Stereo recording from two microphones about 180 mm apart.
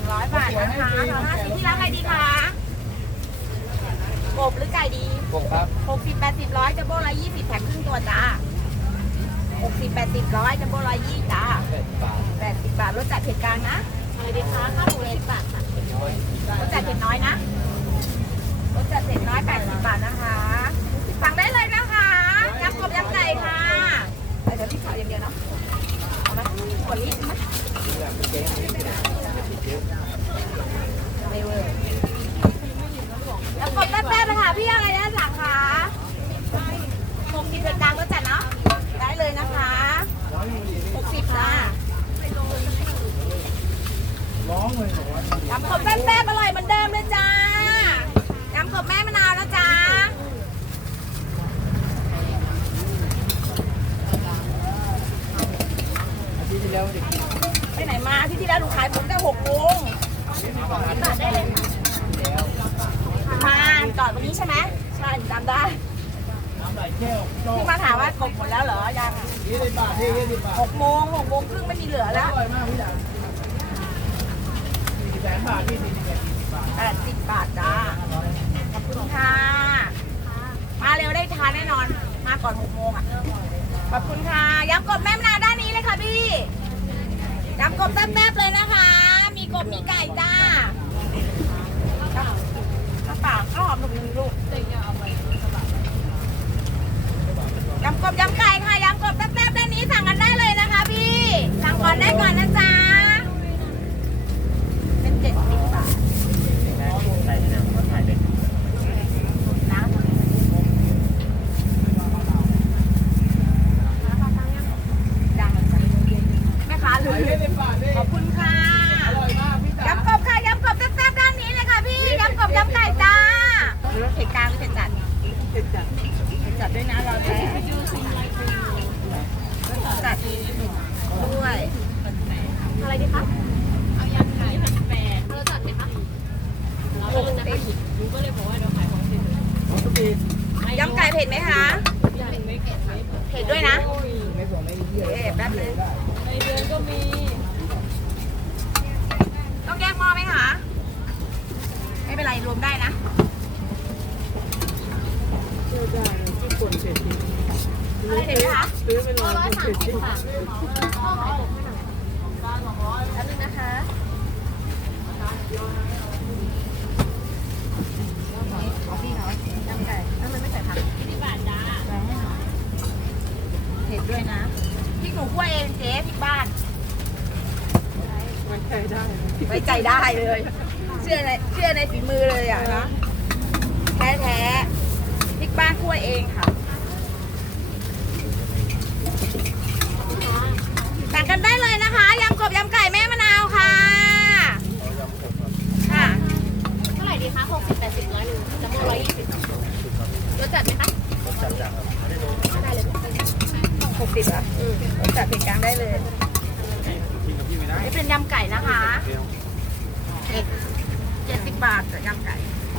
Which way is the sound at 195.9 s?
Centre (ahead or behind).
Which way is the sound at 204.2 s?
10° left (ahead or behind).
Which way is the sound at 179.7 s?
Centre (ahead or behind).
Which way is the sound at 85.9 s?
15° left (ahead or behind).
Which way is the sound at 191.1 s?
Centre (ahead or behind).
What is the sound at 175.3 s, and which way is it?
Vehicle, centre (ahead or behind).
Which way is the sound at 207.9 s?
10° left (ahead or behind).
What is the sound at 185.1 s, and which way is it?
Vehicle, 5° left (ahead or behind).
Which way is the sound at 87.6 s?
20° left (ahead or behind).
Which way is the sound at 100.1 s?
5° left (ahead or behind).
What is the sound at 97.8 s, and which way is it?
Vehicle, 5° left (ahead or behind).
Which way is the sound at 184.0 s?
Centre (ahead or behind).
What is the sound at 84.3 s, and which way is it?
Speech, centre (ahead or behind).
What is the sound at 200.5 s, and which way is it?
Vehicle, 45° left (ahead or behind).